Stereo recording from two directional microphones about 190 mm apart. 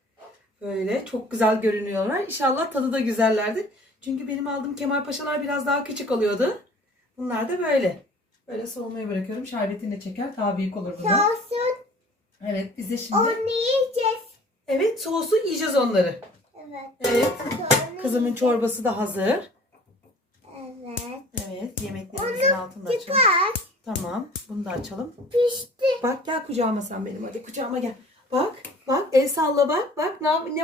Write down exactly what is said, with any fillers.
Böyle çok güzel görünüyorlar. İnşallah tadı da güzellerdir. Çünkü benim aldığım Kemalpaşalar biraz daha küçük oluyordu. Bunlar da böyle. Böyle soğumaya bırakıyorum. Şerbetini de çeker. Daha büyük olur bunlar. Soğusun. Evet, biz de şimdi... Onu yiyeceğiz. Evet, soğusun, yiyeceğiz onları. Evet. Evet. Kızımın çorbası da hazır. Evet. Evet, yemeklerimizin altında açalım. Tamam, bunu da açalım. Pişti. Bak gel kucağıma sen benim. Hadi kucağıma gel. Bak, bak el salla bak. Bak ne, ne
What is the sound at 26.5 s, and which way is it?
Speech, 35° right (ahead or behind).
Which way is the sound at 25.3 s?
25° right (ahead or behind).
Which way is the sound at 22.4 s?
30° right (ahead or behind).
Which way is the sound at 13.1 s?
30° right (ahead or behind).